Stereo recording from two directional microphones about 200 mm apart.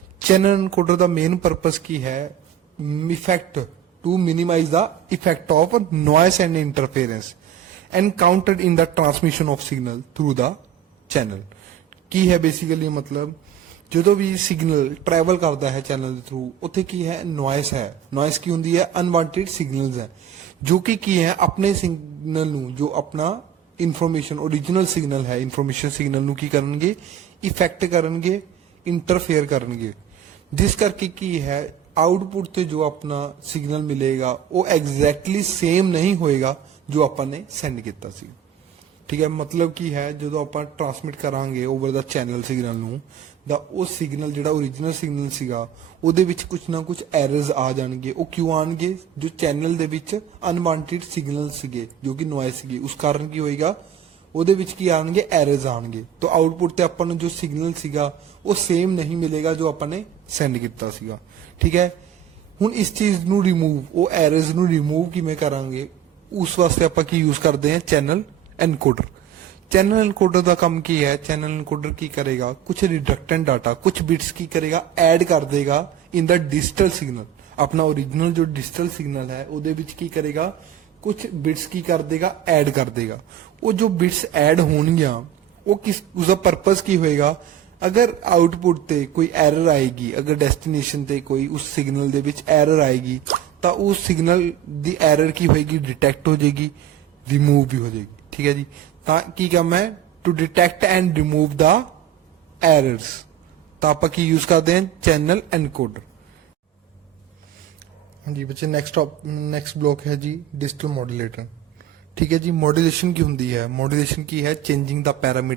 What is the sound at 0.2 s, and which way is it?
A man's voice, 45° right (ahead or behind).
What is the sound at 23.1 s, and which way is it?
A man's voice, 30° right (ahead or behind).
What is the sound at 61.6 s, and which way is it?
A man's voice, 40° right (ahead or behind).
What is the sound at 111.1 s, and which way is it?
Speech, 50° right (ahead or behind).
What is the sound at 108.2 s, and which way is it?
Speech, 50° right (ahead or behind).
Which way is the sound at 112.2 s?
40° right (ahead or behind).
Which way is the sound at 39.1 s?
40° right (ahead or behind).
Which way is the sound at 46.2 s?
35° right (ahead or behind).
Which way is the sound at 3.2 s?
35° right (ahead or behind).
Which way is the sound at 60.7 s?
50° right (ahead or behind).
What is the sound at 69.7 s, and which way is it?
A man's voice, 45° right (ahead or behind).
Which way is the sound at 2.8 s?
25° right (ahead or behind).